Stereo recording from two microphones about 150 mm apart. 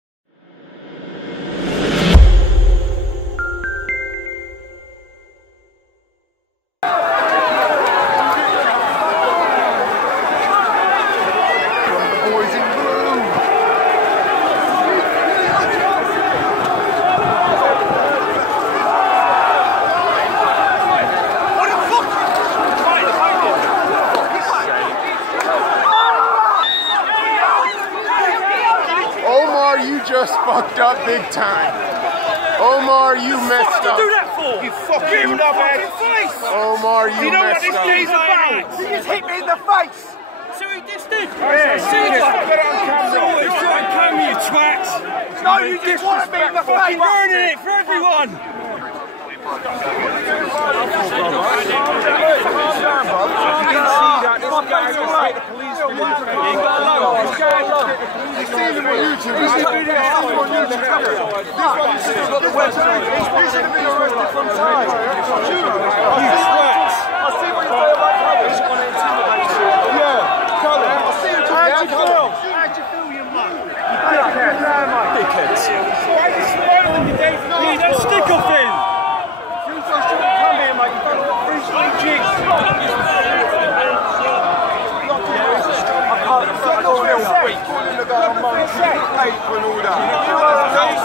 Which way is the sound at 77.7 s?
55° right (ahead or behind).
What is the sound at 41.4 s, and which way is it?
A man's voice, 70° right (ahead or behind).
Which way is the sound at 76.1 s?
65° right (ahead or behind).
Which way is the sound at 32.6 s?
35° right (ahead or behind).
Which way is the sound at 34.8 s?
65° right (ahead or behind).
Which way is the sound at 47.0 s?
70° right (ahead or behind).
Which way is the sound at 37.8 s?
65° right (ahead or behind).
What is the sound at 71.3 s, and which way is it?
Chatter, 25° left (ahead or behind).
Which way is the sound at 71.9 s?
40° left (ahead or behind).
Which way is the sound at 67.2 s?
15° right (ahead or behind).